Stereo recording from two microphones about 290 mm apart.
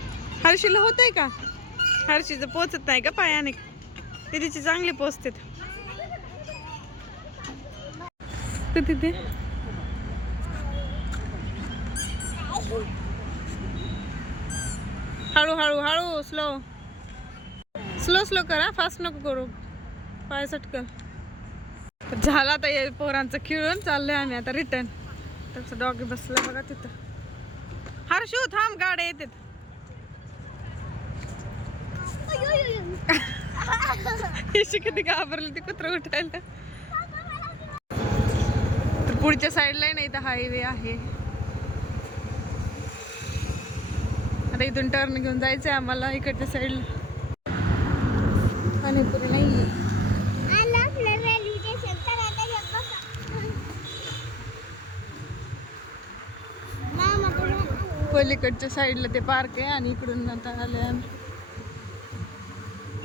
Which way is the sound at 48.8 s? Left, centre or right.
Centre.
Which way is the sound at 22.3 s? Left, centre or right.
Centre.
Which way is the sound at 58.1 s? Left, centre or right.
Centre.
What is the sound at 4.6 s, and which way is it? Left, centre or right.
Speech, centre.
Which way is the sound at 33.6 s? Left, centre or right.
Centre.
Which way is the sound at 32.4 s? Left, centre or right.
Left.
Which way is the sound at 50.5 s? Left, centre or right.
Left.